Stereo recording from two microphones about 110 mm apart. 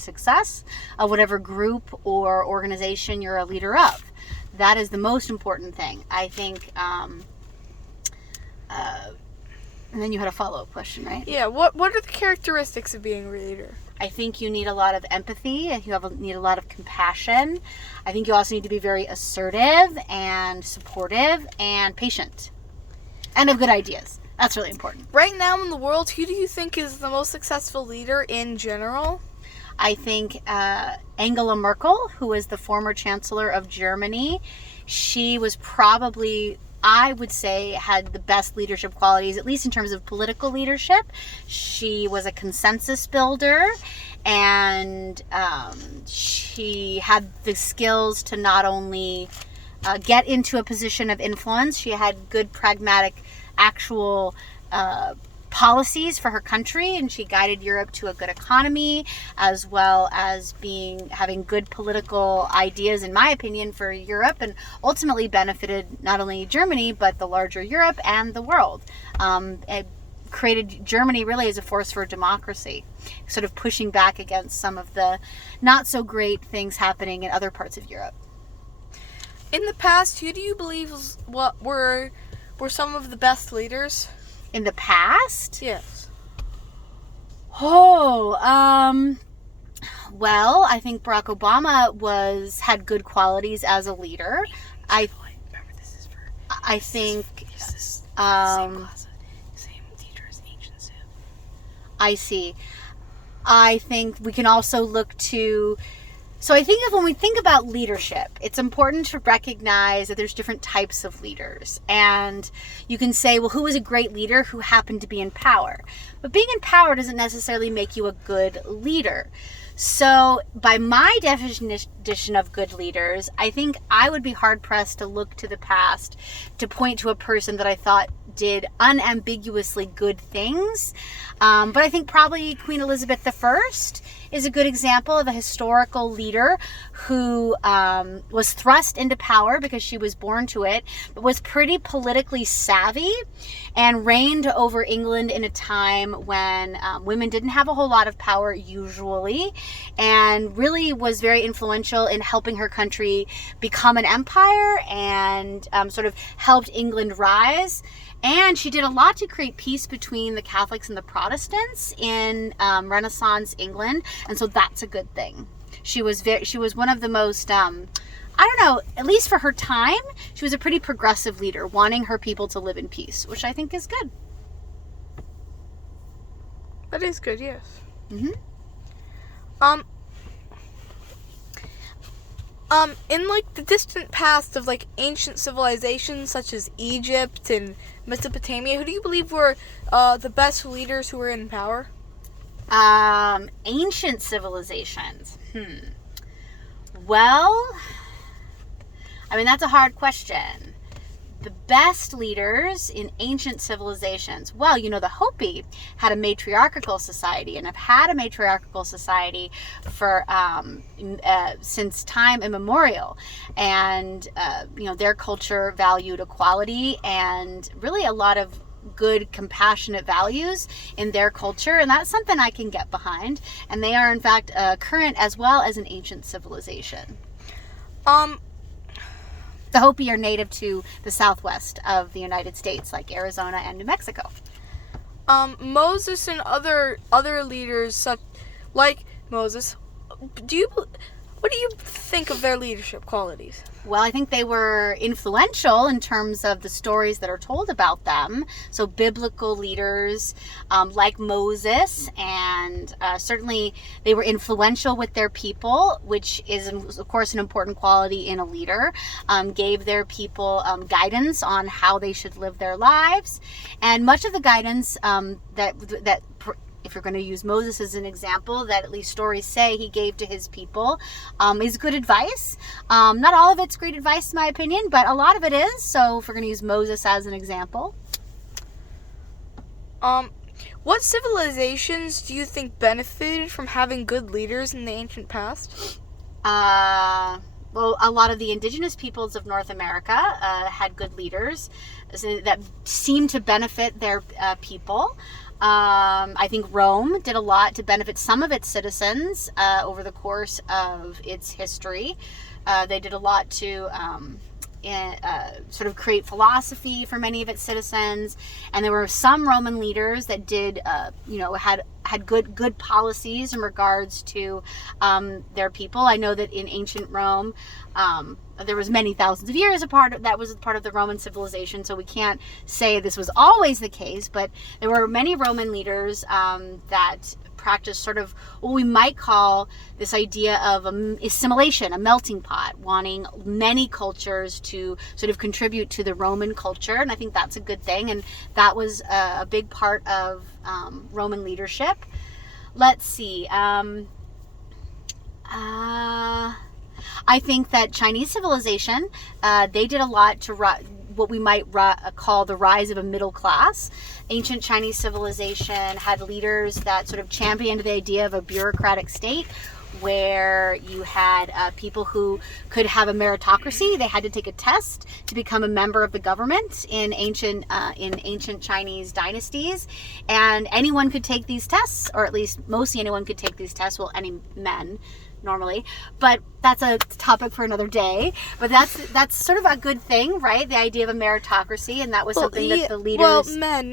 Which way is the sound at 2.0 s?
10° right (ahead or behind).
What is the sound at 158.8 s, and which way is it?
Speech, 5° right (ahead or behind).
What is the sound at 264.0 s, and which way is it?
Speech, 15° right (ahead or behind).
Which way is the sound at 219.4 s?
15° right (ahead or behind).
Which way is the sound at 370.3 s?
10° right (ahead or behind).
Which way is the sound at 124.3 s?
20° right (ahead or behind).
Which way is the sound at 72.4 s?
10° right (ahead or behind).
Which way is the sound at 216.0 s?
10° right (ahead or behind).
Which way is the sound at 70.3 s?
15° right (ahead or behind).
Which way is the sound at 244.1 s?
5° right (ahead or behind).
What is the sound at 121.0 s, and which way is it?
Speech, 10° right (ahead or behind).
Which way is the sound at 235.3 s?
25° left (ahead or behind).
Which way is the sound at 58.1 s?
15° right (ahead or behind).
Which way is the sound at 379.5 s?
45° right (ahead or behind).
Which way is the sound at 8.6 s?
10° right (ahead or behind).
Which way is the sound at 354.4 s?
55° right (ahead or behind).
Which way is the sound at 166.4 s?
10° right (ahead or behind).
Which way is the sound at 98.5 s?
15° left (ahead or behind).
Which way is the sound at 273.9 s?
15° right (ahead or behind).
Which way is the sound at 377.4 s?
30° right (ahead or behind).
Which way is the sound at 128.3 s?
25° right (ahead or behind).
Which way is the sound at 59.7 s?
25° right (ahead or behind).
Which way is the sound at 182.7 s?
25° left (ahead or behind).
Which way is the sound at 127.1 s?
20° right (ahead or behind).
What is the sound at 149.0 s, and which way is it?
Speech, 10° right (ahead or behind).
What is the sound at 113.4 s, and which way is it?
Speech, 25° right (ahead or behind).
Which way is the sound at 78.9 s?
20° left (ahead or behind).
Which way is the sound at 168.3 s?
10° right (ahead or behind).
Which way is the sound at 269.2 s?
5° right (ahead or behind).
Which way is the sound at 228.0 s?
20° left (ahead or behind).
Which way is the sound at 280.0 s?
15° left (ahead or behind).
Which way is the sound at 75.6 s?
20° right (ahead or behind).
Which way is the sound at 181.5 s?
20° left (ahead or behind).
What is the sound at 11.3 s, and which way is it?
Speech, 20° left (ahead or behind).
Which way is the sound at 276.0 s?
45° right (ahead or behind).